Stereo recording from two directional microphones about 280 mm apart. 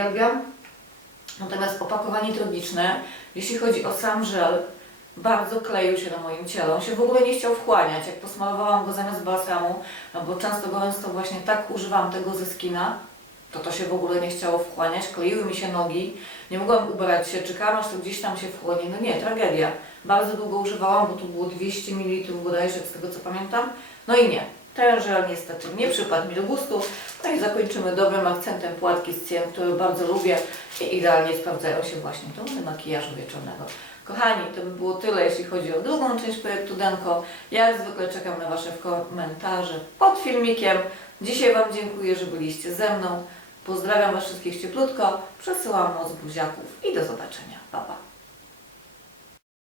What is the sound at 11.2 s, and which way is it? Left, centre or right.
Speech, centre.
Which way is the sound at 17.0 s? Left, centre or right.
Centre.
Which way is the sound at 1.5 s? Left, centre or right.
Centre.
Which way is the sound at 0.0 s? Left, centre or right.
Centre.